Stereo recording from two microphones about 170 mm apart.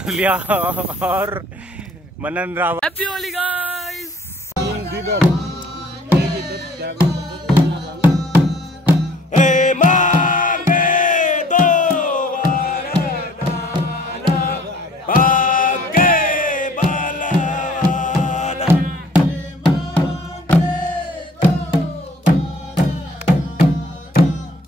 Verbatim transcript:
लिया और मनन Rao. Happy Holi guys.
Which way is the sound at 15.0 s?
55° left (ahead or behind).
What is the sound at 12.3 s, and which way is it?
Music, 55° left (ahead or behind).